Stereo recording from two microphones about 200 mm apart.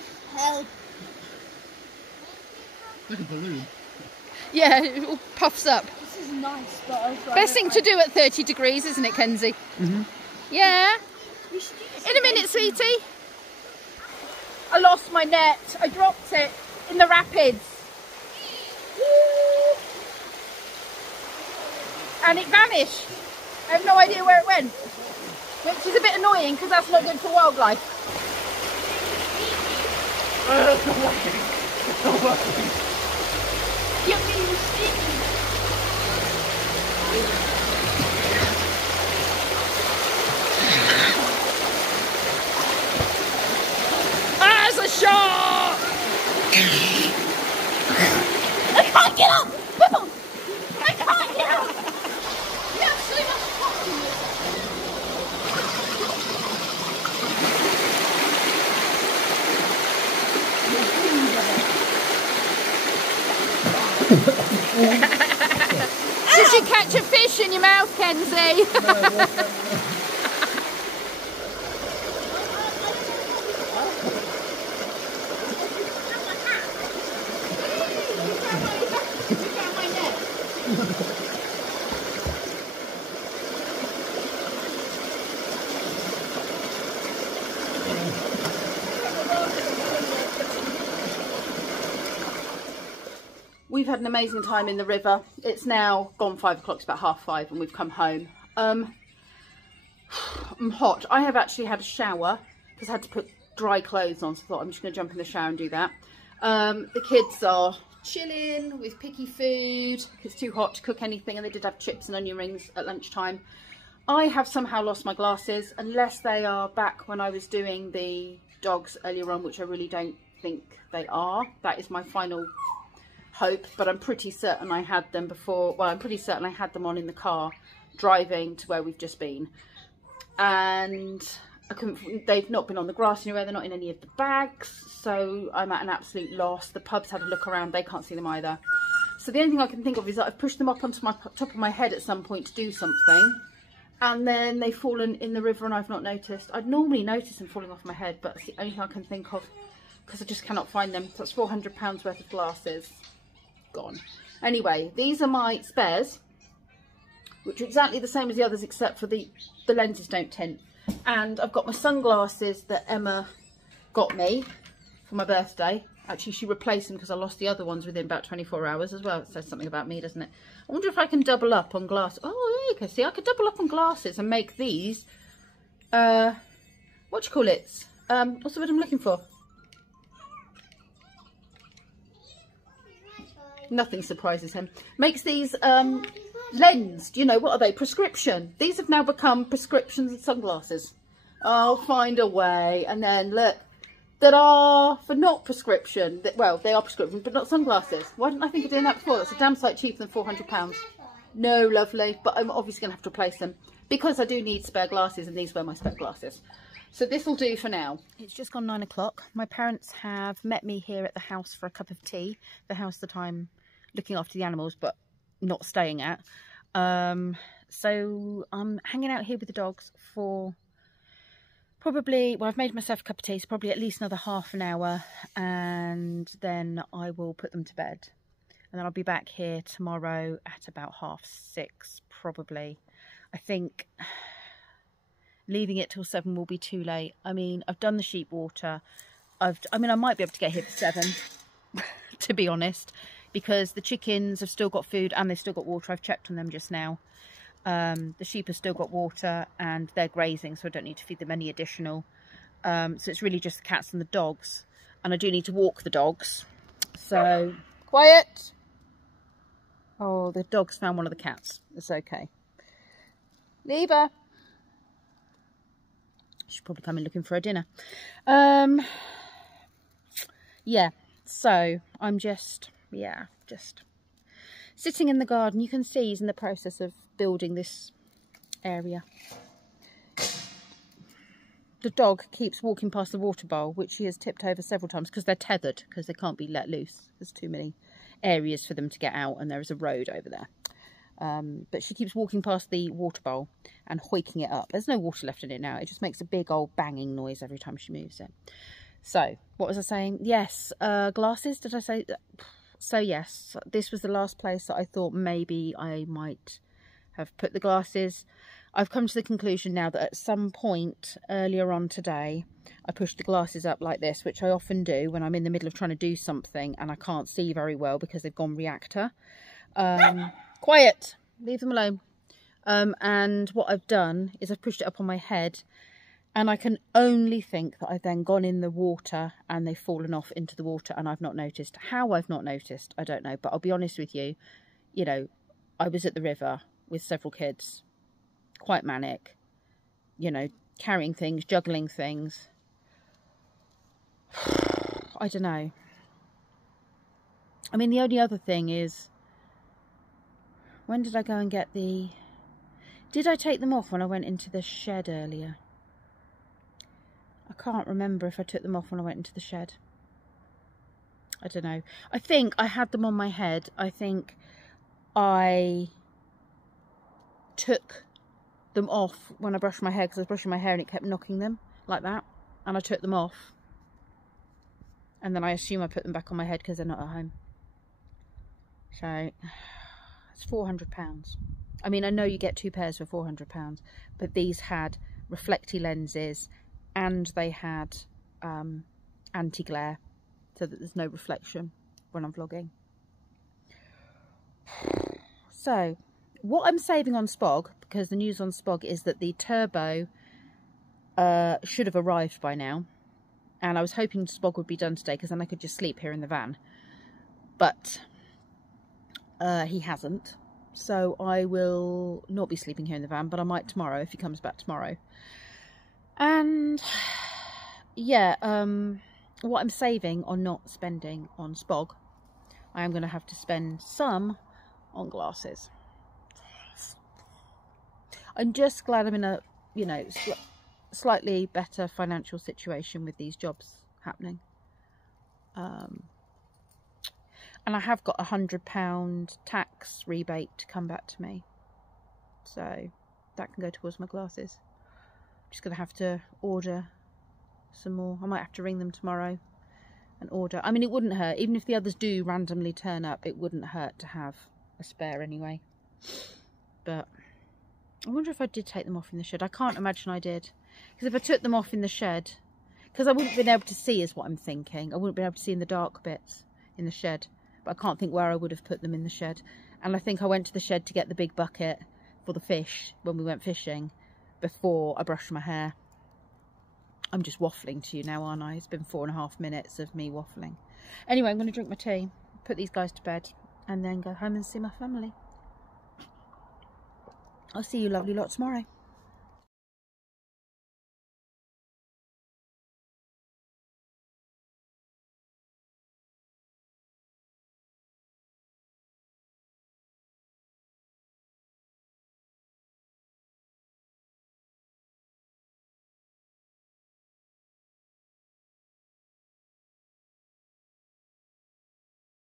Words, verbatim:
Help. Like a balloon. Yeah, it all puffs up. This is nice, but I was like, best thing to do at thirty degrees, isn't it, Kenzie? Mm-hmm. Yeah. In a minute, sweetie. I lost my net. I dropped it in the rapids. Woo. And it vanished. I have no idea where it went. Which is a bit annoying because that's not good for wildlife. Uh, it's not working. It's not working. You're being sticky. There's a shark! I can't get up! Pipple! I can't get up! You have so much pop in this. Did you catch a fish in your mouth, Kenzie? We've had an amazing time in the river. It's now gone five o'clock, it's about half five, and we've come home. Um, I'm hot. I have actually had a shower because I had to put dry clothes on, so I thought I'm just going to jump in the shower and do that. Um, the kids are chilling with picky food. It's too hot to cook anything, and they did have chips and onion rings at lunchtime. I have somehow lost my glasses, unless they are back when I was doing the dogs earlier on, which I really don't think they are. That is my final hope, but I'm pretty certain I had them before. Well, I'm pretty certain I had them on in the car driving to where we've just been, and I couldn't, they've not been on the grass anywhere, they're not in any of the bags, so I'm at an absolute loss. The pubs had a look around, they can't see them either. So the only thing I can think of is that I've pushed them up onto my top of my head at some point to do something, and then they've fallen in the river and I've not noticed. I'd normally notice them falling off my head, but it's the only thing I can think of because I just cannot find them. So that's four hundred pounds worth of glasses gone. Anyway, these are my spares, which are exactly the same as the others except for the the lenses don't tint. And I've got my sunglasses that Emma got me for my birthday. Actually, she replaced them because I lost the other ones within about twenty-four hours as well. It says something about me, doesn't it? I wonder if I can double up on glass. Oh, there you go. See, I could double up on glasses and make these uh what do you call it? Um what's the word I'm looking for? Nothing surprises him. Makes these um, lensed, you know, what are they? Prescription. These have now become prescriptions and sunglasses. I'll find a way. And then look, that are for not prescription. That, well, they are prescription, but not sunglasses. Why didn't I think of doing that before? That's a damn sight cheaper than four hundred pounds. No, lovely. But I'm obviously going to have to replace them because I do need spare glasses, and these were my spare glasses. So this will do for now. It's just gone nine o'clock. My parents have met me here at the house for a cup of tea. The house that I'm looking after the animals but not staying at. Um, so I'm hanging out here with the dogs for probably, well, I've made myself a cup of tea, so probably at least another half an hour, and then I will put them to bed. And then I'll be back here tomorrow at about half six, probably. I think leaving it till seven will be too late. I mean, I've done the sheep water. I've, I mean, I might be able to get here for seven, to be honest, because the chickens have still got food and they've still got water. I've checked on them just now. Um, the sheep have still got water and they're grazing, so I don't need to feed them any additional. Um, so it's really just the cats and the dogs. And I do need to walk the dogs. So, quiet. Oh, the dog's found one of the cats. It's okay. Leave her. She's probably coming looking for her dinner. Um, yeah, so I'm just, yeah, just sitting in the garden. You can see he's in the process of building this area. The dog keeps walking past the water bowl, which she has tipped over several times because they're tethered, because they can't be let loose. There's too many areas for them to get out, and there is a road over there. Um, but she keeps walking past the water bowl and hoiking it up. There's no water left in it now. It just makes a big old banging noise every time she moves it. So, what was I saying? Yes, uh, glasses, did I say? So, yes, this was the last place that I thought maybe I might have put the glasses. I've come to the conclusion now that at some point earlier on today, I pushed the glasses up like this, which I often do when I'm in the middle of trying to do something and I can't see very well because they've gone reactor. Um... Quiet, leave them alone. Um, and what I've done is I've pushed it up on my head, and I can only think that I've then gone in the water and they've fallen off into the water, and I've not noticed. How I've not noticed, I don't know. But I'll be honest with you, you know, I was at the river with several kids, quite manic, you know, carrying things, juggling things. I don't know. I mean, the only other thing is, when did I go and get the... Did I take them off when I went into the shed earlier? I can't remember if I took them off when I went into the shed. I don't know. I think I had them on my head. I think I took them off when I brushed my hair, because I was brushing my hair and it kept knocking them like that. And I took them off. And then I assume I put them back on my head because they're not at home. So... it's four hundred pounds. I mean, I know you get two pairs for four hundred pounds, but these had reflecty lenses and they had um, anti-glare so that there's no reflection when I'm vlogging. So, what I'm saving on Spog, because the news on Spog is that the Turbo uh, should have arrived by now. And I was hoping Spog would be done today because then I could just sleep here in the van. But... Uh, he hasn't, so I will not be sleeping here in the van, but I might tomorrow if he comes back tomorrow. And yeah, um, what I'm saving on not spending on Spog, I am going to have to spend some on glasses. I'm just glad I'm in a, you know, sl slightly better financial situation with these jobs happening. Um... And I have got a hundred pound tax rebate to come back to me. So that can go towards my glasses. I'm just going to have to order some more. I might have to ring them tomorrow and order. I mean, it wouldn't hurt. Even if the others do randomly turn up, it wouldn't hurt to have a spare anyway. But I wonder if I did take them off in the shed. I can't imagine I did. Because if I took them off in the shed, because I wouldn't have been able to see is what I'm thinking. I wouldn't be able to see in the dark bits in the shed. But I can't think where I would have put them in the shed. And I think I went to the shed to get the big bucket for the fish when we went fishing before I brushed my hair. I'm just waffling to you now, aren't I? It's been four and a half minutes of me waffling. Anyway, I'm going to drink my tea, put these guys to bed, and then go home and see my family. I'll see you lovely lot tomorrow.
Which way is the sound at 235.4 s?
10° left (ahead or behind).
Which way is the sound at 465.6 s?
10° left (ahead or behind).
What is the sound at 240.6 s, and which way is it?
Speech, 60° left (ahead or behind).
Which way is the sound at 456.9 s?
5° left (ahead or behind).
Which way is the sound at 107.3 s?
15° right (ahead or behind).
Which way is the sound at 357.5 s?
5° left (ahead or behind).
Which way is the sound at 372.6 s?
5° left (ahead or behind).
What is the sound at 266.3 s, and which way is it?
Speech, 15° left (ahead or behind).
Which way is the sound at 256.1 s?
10° left (ahead or behind).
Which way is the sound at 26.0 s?
5° left (ahead or behind).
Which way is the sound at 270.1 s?
5° left (ahead or behind).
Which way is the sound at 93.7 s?
10° left (ahead or behind).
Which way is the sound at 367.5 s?
5° left (ahead or behind).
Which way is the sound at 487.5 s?
10° left (ahead or behind).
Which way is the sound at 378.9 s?
5° left (ahead or behind).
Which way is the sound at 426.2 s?
5° left (ahead or behind).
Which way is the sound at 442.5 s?
5° left (ahead or behind).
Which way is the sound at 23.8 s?
5° left (ahead or behind).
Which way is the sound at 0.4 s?
35° right (ahead or behind).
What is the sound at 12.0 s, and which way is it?
Speech, 5° left (ahead or behind).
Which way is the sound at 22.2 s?
5° left (ahead or behind).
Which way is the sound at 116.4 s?
10° left (ahead or behind).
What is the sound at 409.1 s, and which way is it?
Speech, centre (ahead or behind).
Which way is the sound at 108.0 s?
40° right (ahead or behind).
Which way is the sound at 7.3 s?
5° left (ahead or behind).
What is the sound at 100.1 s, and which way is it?
Speech, 5° left (ahead or behind).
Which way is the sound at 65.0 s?
Centre (ahead or behind).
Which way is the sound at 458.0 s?
5° left (ahead or behind).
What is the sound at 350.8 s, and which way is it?
Speech, 5° left (ahead or behind).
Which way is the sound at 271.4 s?
5° left (ahead or behind).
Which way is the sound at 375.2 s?
5° left (ahead or behind).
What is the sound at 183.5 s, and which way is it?
A woman's voice, 15° left (ahead or behind).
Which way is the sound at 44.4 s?
Centre (ahead or behind).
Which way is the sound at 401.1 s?
5° left (ahead or behind).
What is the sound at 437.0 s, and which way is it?
Speech, 5° left (ahead or behind).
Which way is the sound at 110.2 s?
5° right (ahead or behind).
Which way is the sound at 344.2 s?
5° left (ahead or behind).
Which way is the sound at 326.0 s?
5° left (ahead or behind).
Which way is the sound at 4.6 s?
Centre (ahead or behind).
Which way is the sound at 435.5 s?
Centre (ahead or behind).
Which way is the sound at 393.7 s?
5° left (ahead or behind).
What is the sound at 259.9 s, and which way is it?
A woman's voice, 20° left (ahead or behind).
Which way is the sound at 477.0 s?
5° left (ahead or behind).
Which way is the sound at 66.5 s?
5° left (ahead or behind).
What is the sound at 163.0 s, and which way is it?
Speech, 15° left (ahead or behind).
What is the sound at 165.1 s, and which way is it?
Speech, 10° left (ahead or behind).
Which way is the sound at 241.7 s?
10° left (ahead or behind).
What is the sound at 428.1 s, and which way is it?
Speech, 10° left (ahead or behind).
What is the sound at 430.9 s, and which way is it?
Speech, 10° left (ahead or behind).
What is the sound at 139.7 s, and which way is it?
A woman's voice, 10° left (ahead or behind).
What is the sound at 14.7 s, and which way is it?
Speech, 10° left (ahead or behind).